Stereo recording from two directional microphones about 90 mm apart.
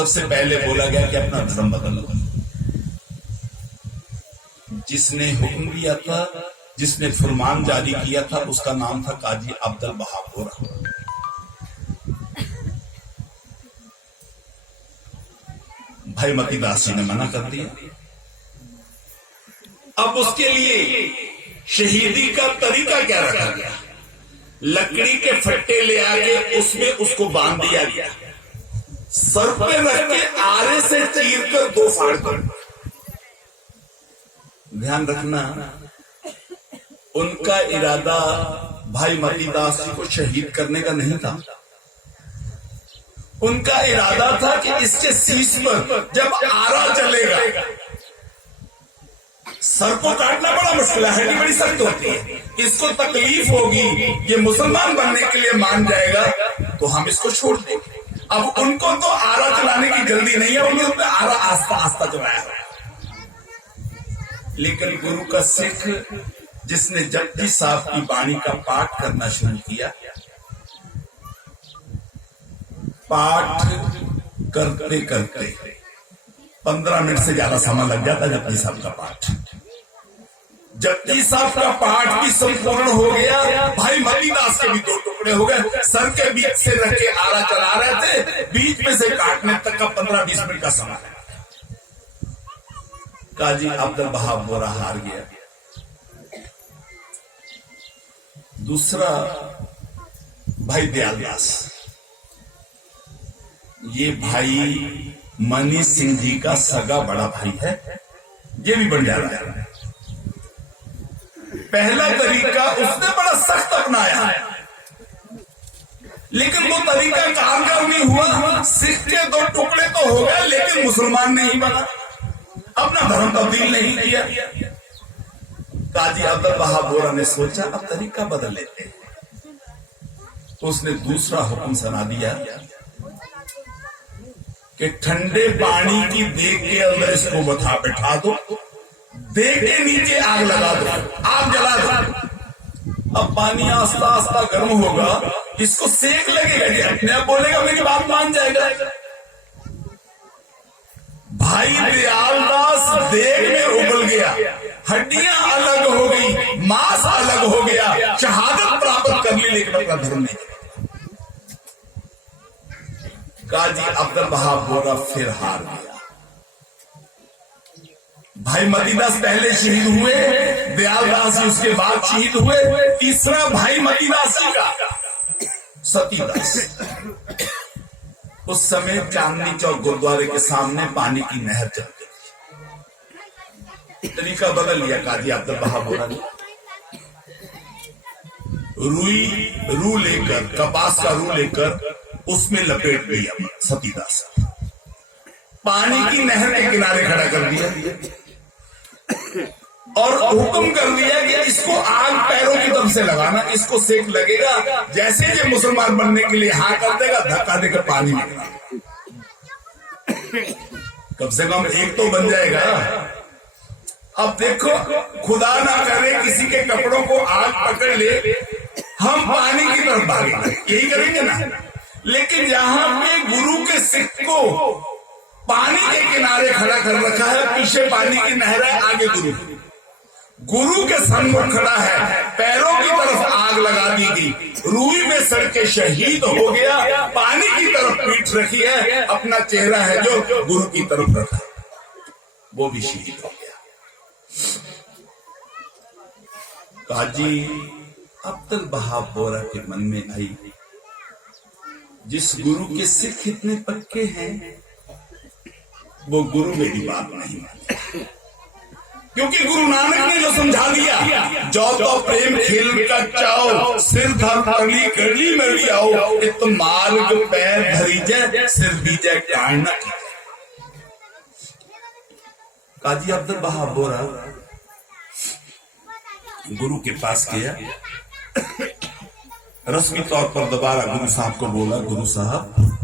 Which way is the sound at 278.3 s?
10° right (ahead or behind).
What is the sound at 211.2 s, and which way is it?
A man's voice, 40° right (ahead or behind).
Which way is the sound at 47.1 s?
45° right (ahead or behind).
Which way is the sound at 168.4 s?
40° right (ahead or behind).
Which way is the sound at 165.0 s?
40° right (ahead or behind).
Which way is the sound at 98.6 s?
45° right (ahead or behind).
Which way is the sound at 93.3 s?
40° right (ahead or behind).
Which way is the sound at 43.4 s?
45° right (ahead or behind).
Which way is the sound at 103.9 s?
40° right (ahead or behind).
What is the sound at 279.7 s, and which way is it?
A man's voice, 25° right (ahead or behind).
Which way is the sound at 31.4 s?
35° right (ahead or behind).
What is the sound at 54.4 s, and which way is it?
Speech, 30° right (ahead or behind).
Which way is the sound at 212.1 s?
40° right (ahead or behind).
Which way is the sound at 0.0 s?
40° right (ahead or behind).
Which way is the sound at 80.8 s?
40° right (ahead or behind).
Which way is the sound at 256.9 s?
45° right (ahead or behind).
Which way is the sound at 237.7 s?
45° right (ahead or behind).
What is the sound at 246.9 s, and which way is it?
A man's voice, 45° right (ahead or behind).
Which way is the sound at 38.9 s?
40° right (ahead or behind).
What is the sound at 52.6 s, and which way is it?
Speech, 30° right (ahead or behind).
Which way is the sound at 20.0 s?
35° right (ahead or behind).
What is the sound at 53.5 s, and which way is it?
Speech, 45° right (ahead or behind).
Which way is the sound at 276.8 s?
30° right (ahead or behind).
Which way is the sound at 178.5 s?
40° right (ahead or behind).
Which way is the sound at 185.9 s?
40° right (ahead or behind).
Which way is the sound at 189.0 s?
40° right (ahead or behind).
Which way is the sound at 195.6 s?
45° right (ahead or behind).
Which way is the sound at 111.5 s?
40° right (ahead or behind).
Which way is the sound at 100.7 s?
45° right (ahead or behind).